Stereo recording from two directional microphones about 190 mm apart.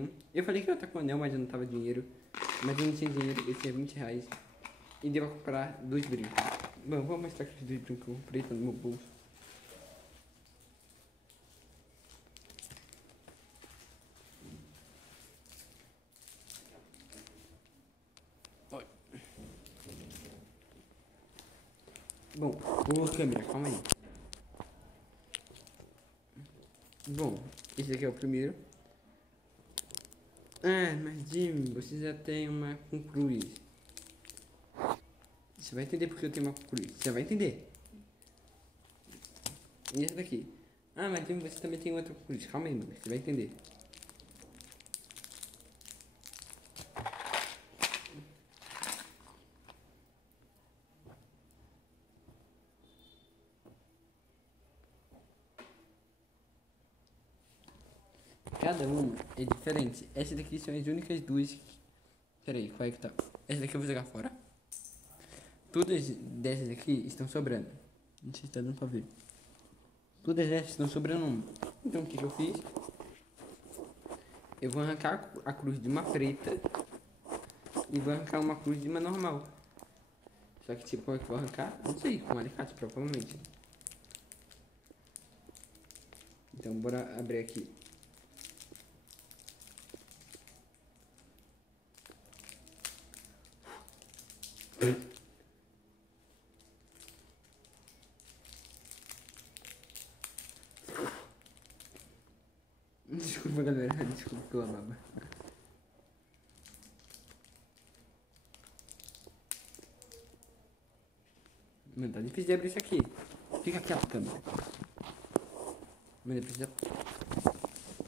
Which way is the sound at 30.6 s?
15° right (ahead or behind).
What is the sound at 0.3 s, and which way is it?
Speech, 5° right (ahead or behind).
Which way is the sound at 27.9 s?
15° right (ahead or behind).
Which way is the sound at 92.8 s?
5° left (ahead or behind).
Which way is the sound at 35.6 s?
20° right (ahead or behind).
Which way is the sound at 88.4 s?
20° left (ahead or behind).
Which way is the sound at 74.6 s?
Centre (ahead or behind).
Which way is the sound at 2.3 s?
15° left (ahead or behind).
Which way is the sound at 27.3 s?
5° right (ahead or behind).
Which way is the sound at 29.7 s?
25° right (ahead or behind).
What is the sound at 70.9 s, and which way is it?
Speech, 10° left (ahead or behind).